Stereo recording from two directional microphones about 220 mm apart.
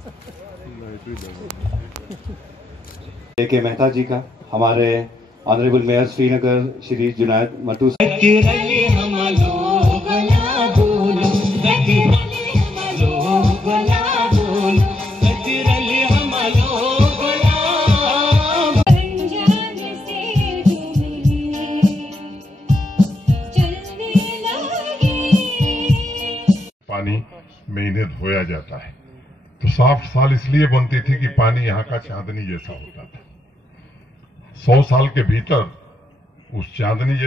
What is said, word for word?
ए के मेहता जी का, हमारे ऑनरेबल मेयर श्रीनगर श्री जुनैद मटू पानी में इन्हें धोया जाता है। तो साफ साल इसलिए बनती थी कि पानी यहाँ का चांदनी जैसा होता था। सौ साल के भीतर उस चांदनी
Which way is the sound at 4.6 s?
15° right (ahead or behind).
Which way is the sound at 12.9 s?
25° right (ahead or behind).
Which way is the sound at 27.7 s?
50° left (ahead or behind).